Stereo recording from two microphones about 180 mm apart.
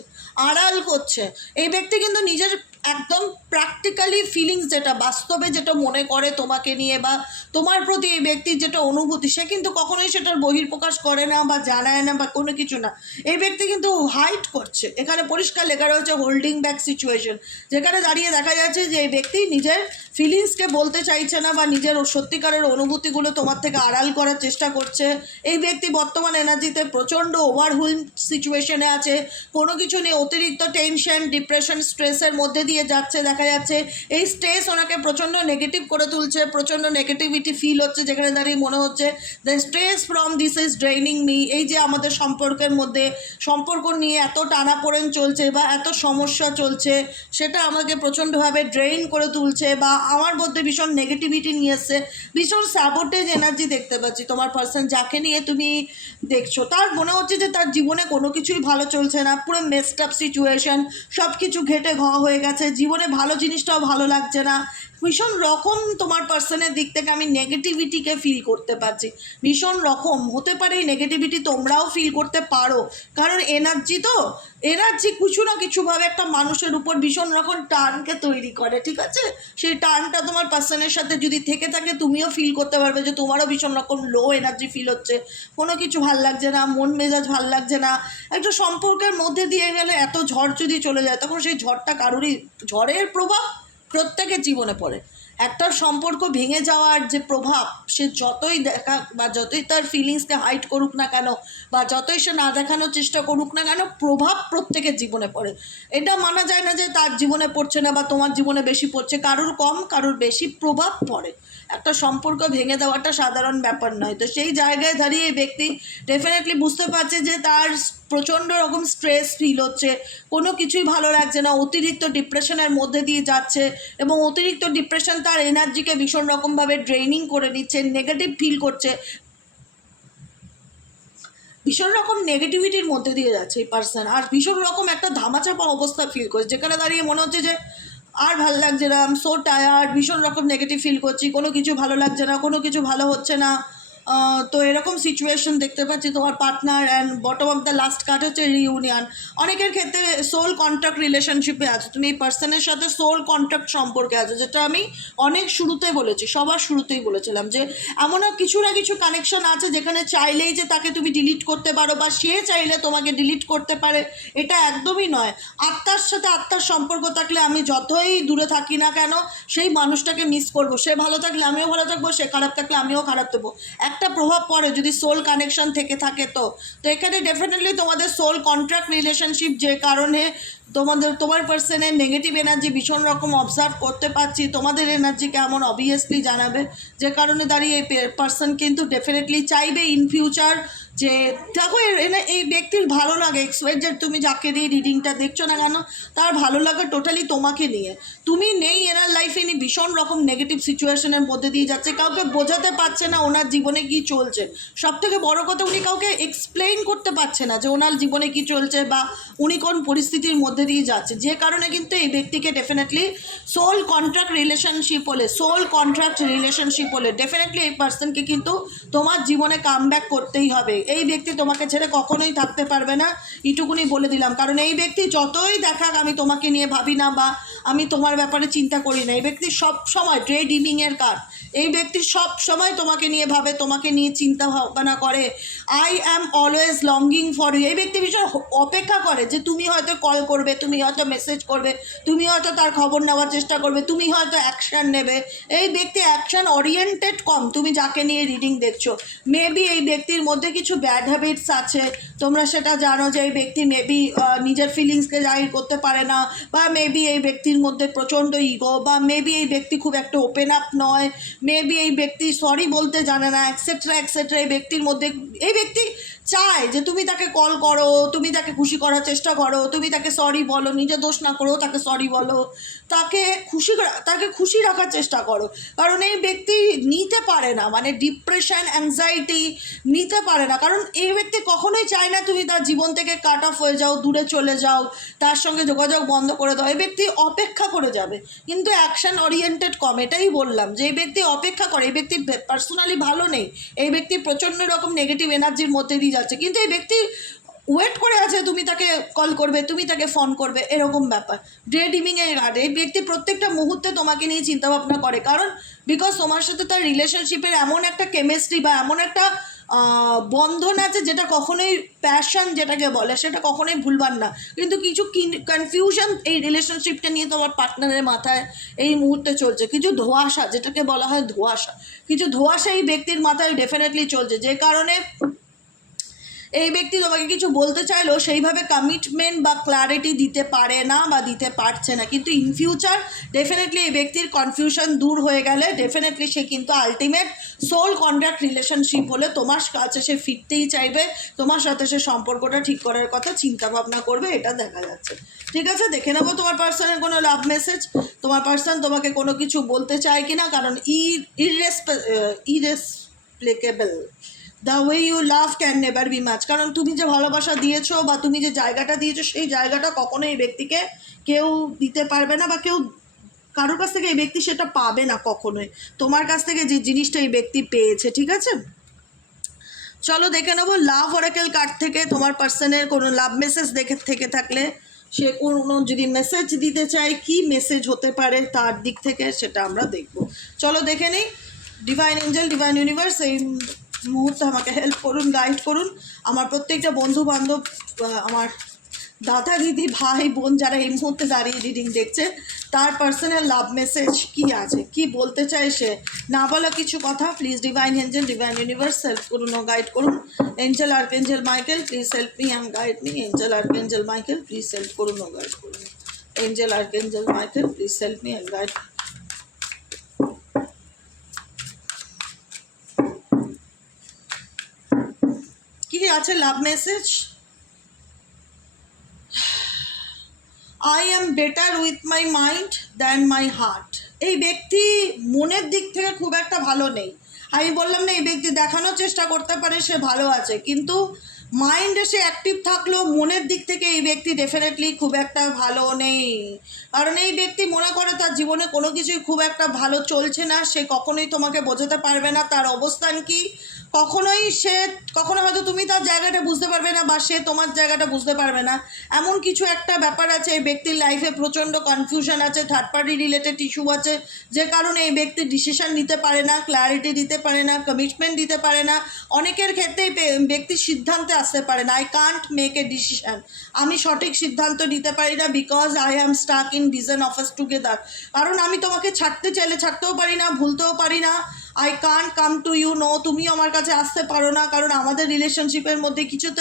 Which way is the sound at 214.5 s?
45° left (ahead or behind).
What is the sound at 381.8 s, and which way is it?
Speech, 55° left (ahead or behind).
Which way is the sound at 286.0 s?
55° left (ahead or behind).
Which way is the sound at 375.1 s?
35° left (ahead or behind).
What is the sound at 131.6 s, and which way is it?
Speech, 45° left (ahead or behind).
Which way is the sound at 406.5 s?
50° left (ahead or behind).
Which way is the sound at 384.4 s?
50° left (ahead or behind).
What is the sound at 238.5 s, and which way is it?
A woman's voice, 50° left (ahead or behind).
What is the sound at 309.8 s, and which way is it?
Speech, 50° left (ahead or behind).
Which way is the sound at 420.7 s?
55° left (ahead or behind).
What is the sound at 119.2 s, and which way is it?
Speech, 50° left (ahead or behind).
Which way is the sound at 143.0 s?
50° left (ahead or behind).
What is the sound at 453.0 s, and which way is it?
A woman's voice, 55° left (ahead or behind).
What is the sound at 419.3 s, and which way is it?
Snort, 55° left (ahead or behind).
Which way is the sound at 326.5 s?
50° left (ahead or behind).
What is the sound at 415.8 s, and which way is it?
A woman's voice, 60° left (ahead or behind).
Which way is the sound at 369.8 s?
50° left (ahead or behind).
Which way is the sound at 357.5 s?
50° left (ahead or behind).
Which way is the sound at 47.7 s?
60° left (ahead or behind).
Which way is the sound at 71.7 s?
50° left (ahead or behind).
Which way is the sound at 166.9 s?
45° left (ahead or behind).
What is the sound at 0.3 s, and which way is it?
A woman's voice, 55° left (ahead or behind).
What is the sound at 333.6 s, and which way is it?
A man's voice, 55° left (ahead or behind).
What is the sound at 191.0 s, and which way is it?
A woman's voice, 50° left (ahead or behind).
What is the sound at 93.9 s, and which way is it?
A woman's voice, 55° left (ahead or behind).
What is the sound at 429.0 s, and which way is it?
Speech, 55° left (ahead or behind).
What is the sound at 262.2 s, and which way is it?
A woman's voice, 50° left (ahead or behind).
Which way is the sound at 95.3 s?
50° left (ahead or behind).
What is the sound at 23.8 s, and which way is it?
A woman's voice, 55° left (ahead or behind).